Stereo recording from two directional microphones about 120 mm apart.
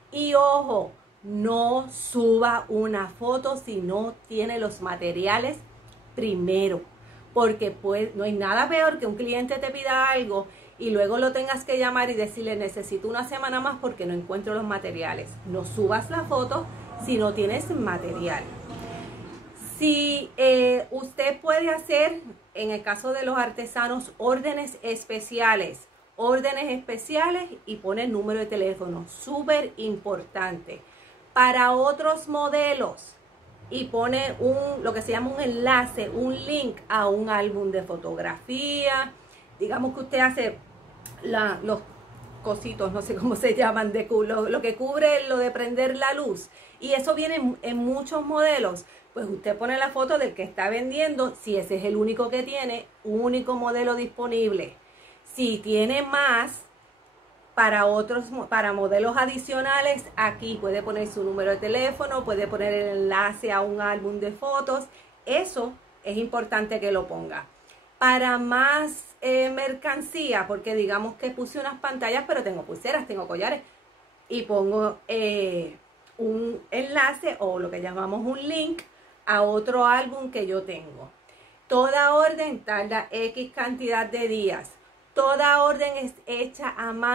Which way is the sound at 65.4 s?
10° right (ahead or behind).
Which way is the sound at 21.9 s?
15° right (ahead or behind).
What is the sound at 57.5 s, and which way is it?
A woman's voice, 15° right (ahead or behind).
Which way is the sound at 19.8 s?
20° right (ahead or behind).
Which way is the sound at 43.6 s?
15° right (ahead or behind).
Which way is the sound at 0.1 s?
15° right (ahead or behind).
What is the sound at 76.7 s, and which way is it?
Speech, 15° right (ahead or behind).